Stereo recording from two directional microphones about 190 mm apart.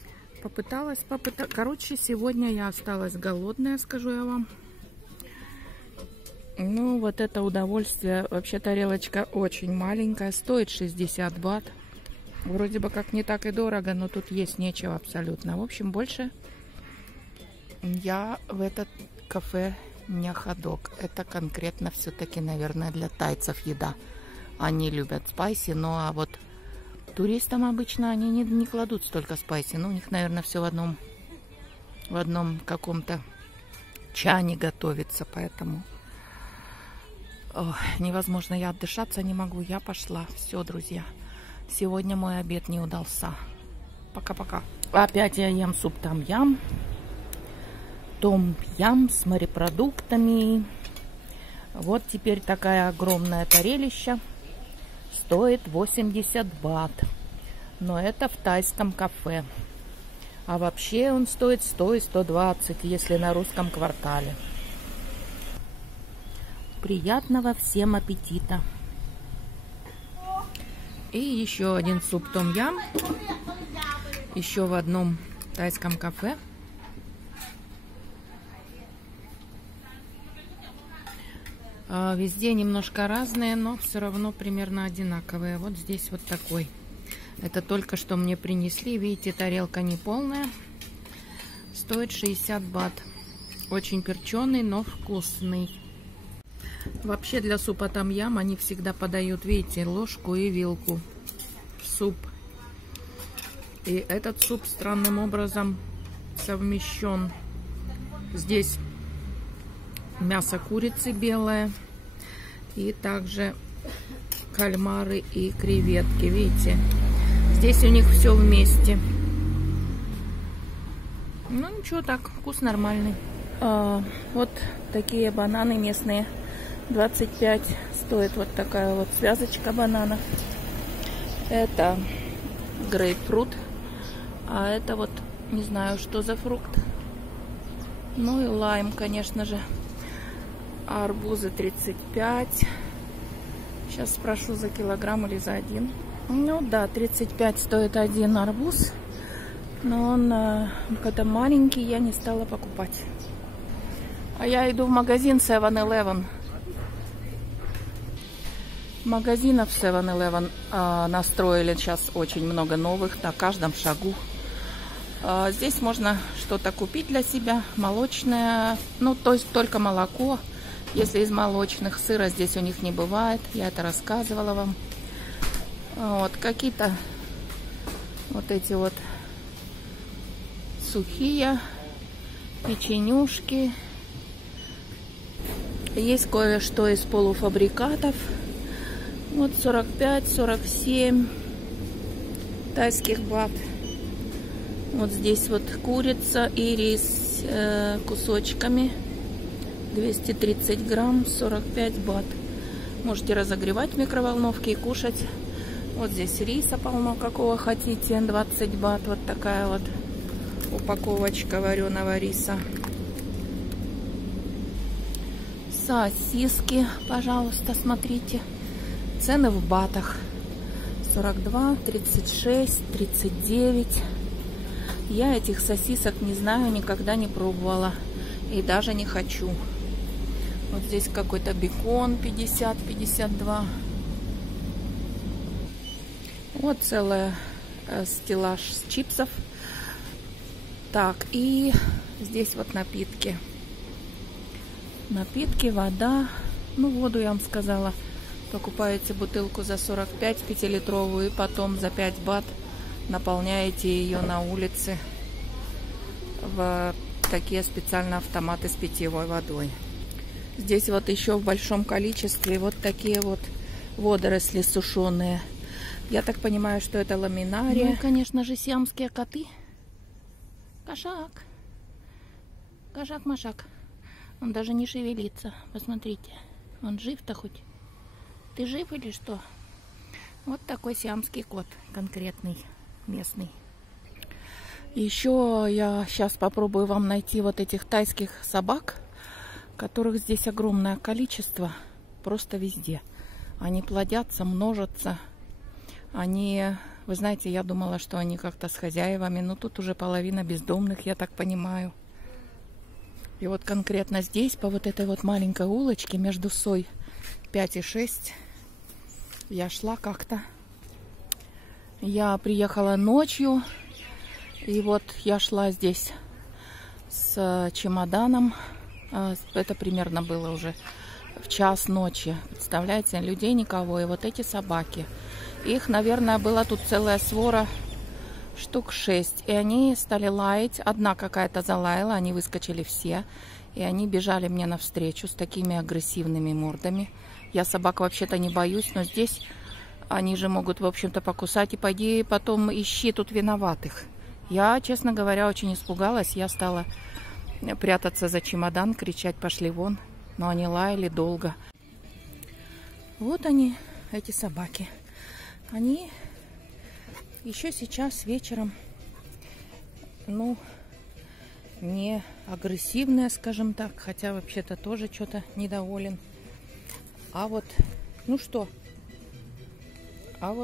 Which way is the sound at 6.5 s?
Centre (ahead or behind).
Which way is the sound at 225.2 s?
5° left (ahead or behind).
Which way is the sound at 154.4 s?
5° right (ahead or behind).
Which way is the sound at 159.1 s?
Centre (ahead or behind).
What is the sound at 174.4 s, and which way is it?
Speech, 10° left (ahead or behind).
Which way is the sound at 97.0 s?
Centre (ahead or behind).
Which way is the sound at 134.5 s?
5° left (ahead or behind).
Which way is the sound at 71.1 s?
Centre (ahead or behind).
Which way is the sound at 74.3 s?
Centre (ahead or behind).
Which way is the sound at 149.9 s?
Centre (ahead or behind).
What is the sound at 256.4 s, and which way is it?
Speech, 5° left (ahead or behind).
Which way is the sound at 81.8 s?
5° left (ahead or behind).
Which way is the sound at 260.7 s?
Centre (ahead or behind).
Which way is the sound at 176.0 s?
5° right (ahead or behind).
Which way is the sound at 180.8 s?
5° right (ahead or behind).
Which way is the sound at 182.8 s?
10° left (ahead or behind).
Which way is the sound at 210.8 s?
5° right (ahead or behind).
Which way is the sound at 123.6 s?
10° left (ahead or behind).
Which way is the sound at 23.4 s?
Centre (ahead or behind).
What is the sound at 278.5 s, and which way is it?
Speech, 5° right (ahead or behind).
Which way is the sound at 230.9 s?
Centre (ahead or behind).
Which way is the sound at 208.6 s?
10° left (ahead or behind).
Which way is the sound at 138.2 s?
10° right (ahead or behind).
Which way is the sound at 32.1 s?
Centre (ahead or behind).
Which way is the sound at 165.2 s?
Centre (ahead or behind).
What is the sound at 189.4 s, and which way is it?
A woman's voice, centre (ahead or behind).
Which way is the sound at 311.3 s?
5° right (ahead or behind).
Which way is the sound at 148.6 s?
20° left (ahead or behind).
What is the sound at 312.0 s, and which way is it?
Speech, centre (ahead or behind).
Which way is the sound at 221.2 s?
15° left (ahead or behind).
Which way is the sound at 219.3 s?
Centre (ahead or behind).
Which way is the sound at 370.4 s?
5° right (ahead or behind).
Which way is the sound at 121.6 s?
Centre (ahead or behind).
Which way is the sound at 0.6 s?
10° right (ahead or behind).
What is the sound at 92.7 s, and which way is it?
Speech, 5° right (ahead or behind).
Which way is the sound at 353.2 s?
Centre (ahead or behind).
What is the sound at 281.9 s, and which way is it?
Speech, 10° right (ahead or behind).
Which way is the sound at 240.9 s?
15° right (ahead or behind).